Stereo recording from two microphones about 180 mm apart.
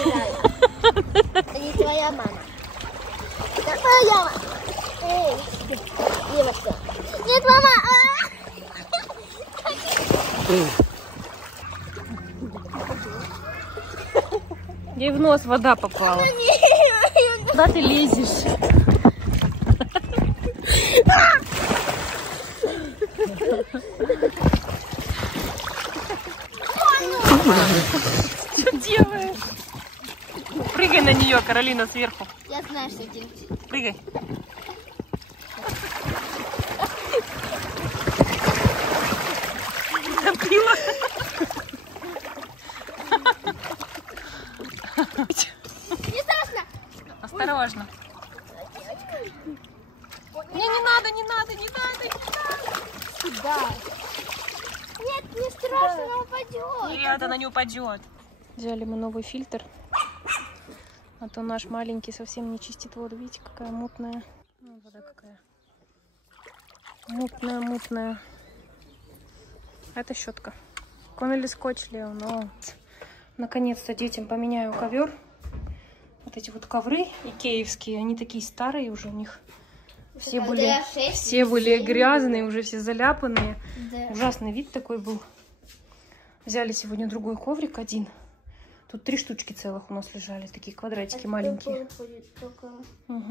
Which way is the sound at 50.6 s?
20° left (ahead or behind).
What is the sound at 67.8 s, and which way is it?
Speech, 15° left (ahead or behind).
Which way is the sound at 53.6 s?
45° left (ahead or behind).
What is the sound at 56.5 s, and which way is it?
A child's voice, 25° left (ahead or behind).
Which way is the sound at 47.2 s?
20° left (ahead or behind).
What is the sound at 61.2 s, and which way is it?
Speech, 5° left (ahead or behind).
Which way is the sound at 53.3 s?
25° left (ahead or behind).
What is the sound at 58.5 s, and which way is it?
Speech, 10° left (ahead or behind).